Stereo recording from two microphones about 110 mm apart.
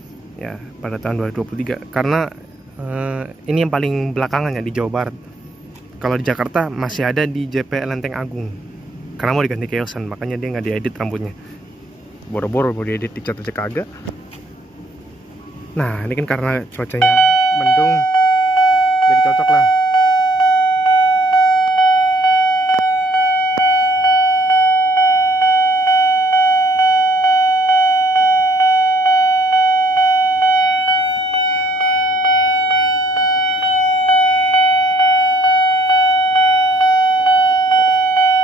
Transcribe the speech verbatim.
ya pada tahun dua ribu dua puluh tiga, karena uh, ini yang paling belakangan ya di Jawa Barat. Kalau di Jakarta masih ada di J P Lenteng Agung, karena mau diganti keosan, makanya dia nggak diedit rambutnya. Boro-boro mau diedit, dicat aja kagak. Nah ini kan karena cuacanya mendung, jadi cocok lah.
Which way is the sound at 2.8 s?
10° right (ahead or behind).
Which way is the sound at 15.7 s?
10° left (ahead or behind).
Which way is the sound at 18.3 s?
5° left (ahead or behind).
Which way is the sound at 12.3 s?
20° left (ahead or behind).